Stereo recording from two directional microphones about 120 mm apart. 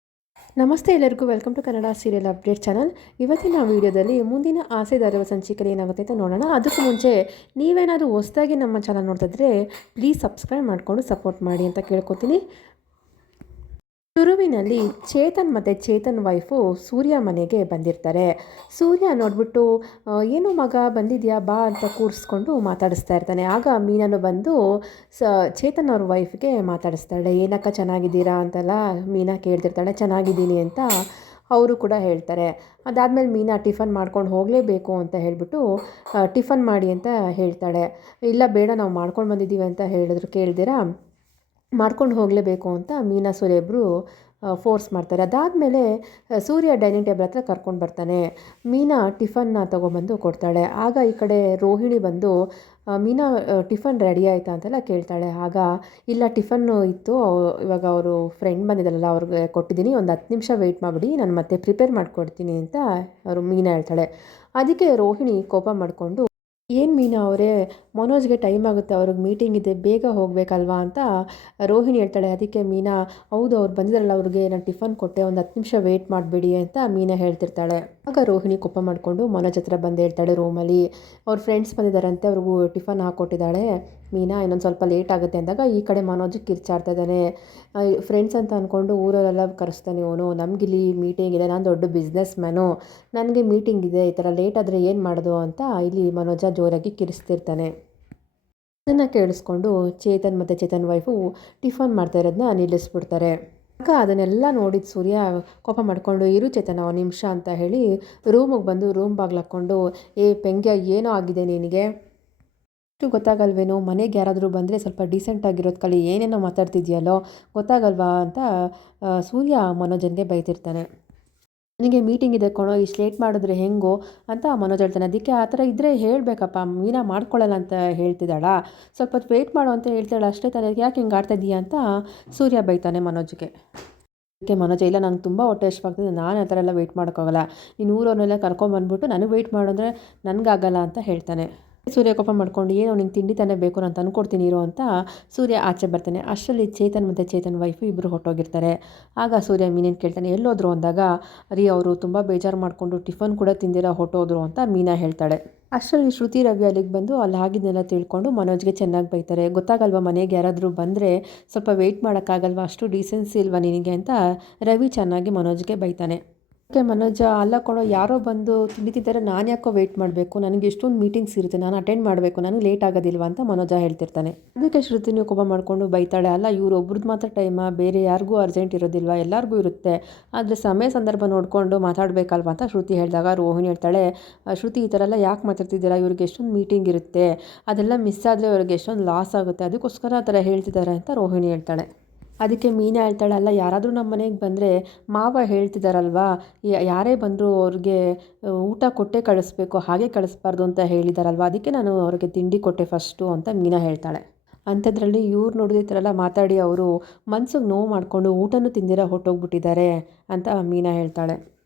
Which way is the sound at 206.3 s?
45° left (ahead or behind).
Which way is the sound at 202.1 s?
45° left (ahead or behind).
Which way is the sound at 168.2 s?
40° left (ahead or behind).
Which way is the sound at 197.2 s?
40° left (ahead or behind).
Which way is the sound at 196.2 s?
45° left (ahead or behind).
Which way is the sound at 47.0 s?
40° left (ahead or behind).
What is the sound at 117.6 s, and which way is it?
A woman's voice, 45° left (ahead or behind).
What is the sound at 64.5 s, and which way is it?
A woman's voice, 30° left (ahead or behind).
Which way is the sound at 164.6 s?
50° left (ahead or behind).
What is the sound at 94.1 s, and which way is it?
A woman's voice, 40° left (ahead or behind).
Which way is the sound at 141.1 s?
50° left (ahead or behind).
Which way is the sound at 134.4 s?
45° left (ahead or behind).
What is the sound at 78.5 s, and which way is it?
A woman's voice, 50° left (ahead or behind).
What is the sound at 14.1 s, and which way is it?
A woman's voice, 45° left (ahead or behind).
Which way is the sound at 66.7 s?
50° left (ahead or behind).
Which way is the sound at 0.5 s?
65° left (ahead or behind).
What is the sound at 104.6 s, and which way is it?
A woman's voice, 35° left (ahead or behind).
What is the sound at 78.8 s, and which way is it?
A woman's voice, 40° left (ahead or behind).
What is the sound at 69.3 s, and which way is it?
A woman's voice, 70° left (ahead or behind).